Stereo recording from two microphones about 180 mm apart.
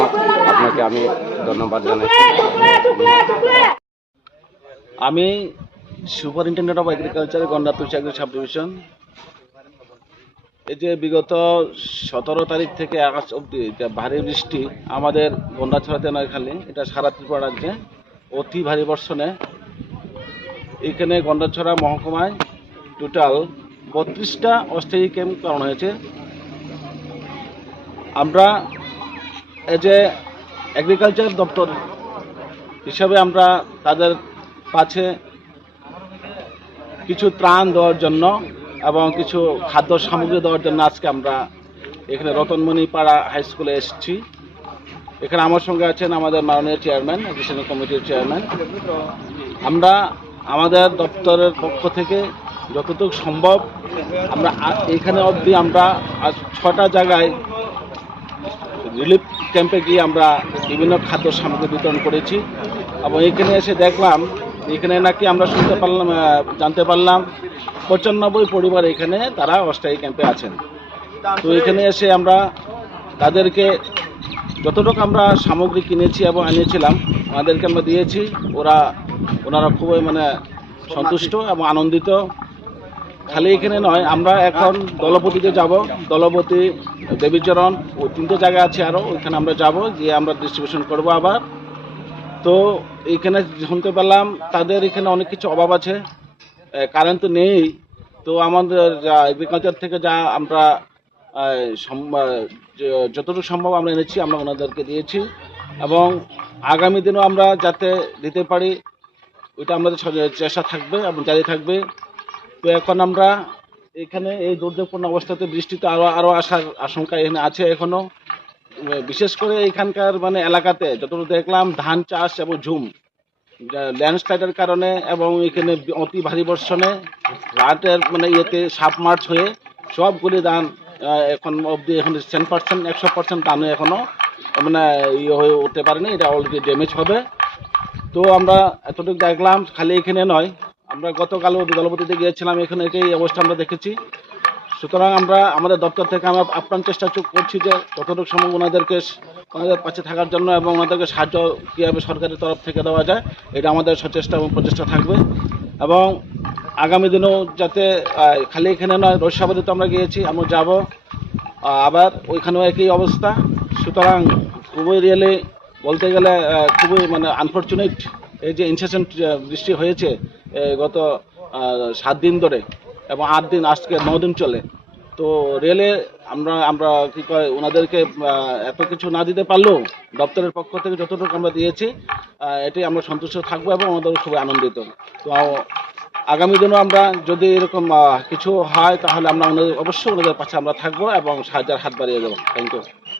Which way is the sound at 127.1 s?
65° left (ahead or behind).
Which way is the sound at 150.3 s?
5° left (ahead or behind).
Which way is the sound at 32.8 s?
5° left (ahead or behind).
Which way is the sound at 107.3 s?
Centre (ahead or behind).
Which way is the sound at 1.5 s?
10° left (ahead or behind).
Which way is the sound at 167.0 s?
5° left (ahead or behind).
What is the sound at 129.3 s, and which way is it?
Speech, 5° left (ahead or behind).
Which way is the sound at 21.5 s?
5° left (ahead or behind).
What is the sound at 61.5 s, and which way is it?
Speech, 15° left (ahead or behind).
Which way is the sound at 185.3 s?
Centre (ahead or behind).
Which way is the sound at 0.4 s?
5° left (ahead or behind).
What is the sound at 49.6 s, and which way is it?
A man's voice, 5° left (ahead or behind).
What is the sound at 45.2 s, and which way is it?
A man's voice, 5° left (ahead or behind).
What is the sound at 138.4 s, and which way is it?
Speech, 5° left (ahead or behind).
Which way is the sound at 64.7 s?
5° left (ahead or behind).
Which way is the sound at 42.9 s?
5° left (ahead or behind).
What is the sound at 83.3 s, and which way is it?
Speech, centre (ahead or behind).